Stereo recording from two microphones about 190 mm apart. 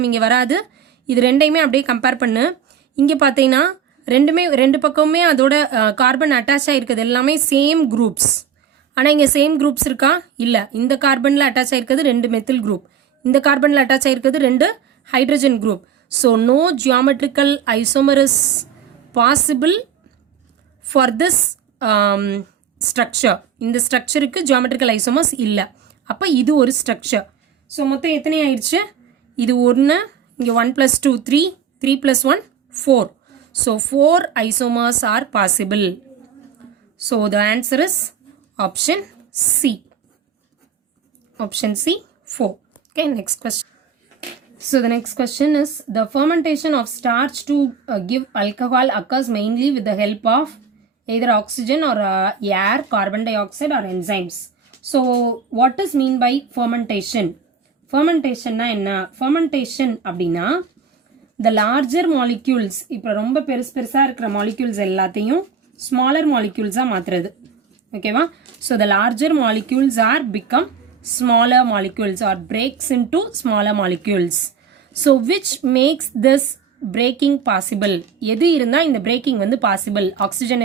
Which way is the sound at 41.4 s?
60° right (ahead or behind).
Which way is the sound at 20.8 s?
60° right (ahead or behind).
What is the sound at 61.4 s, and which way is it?
A woman's voice, 60° right (ahead or behind).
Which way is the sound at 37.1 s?
60° right (ahead or behind).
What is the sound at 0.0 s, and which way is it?
Speech, 60° right (ahead or behind).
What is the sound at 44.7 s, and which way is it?
Speech, 60° right (ahead or behind).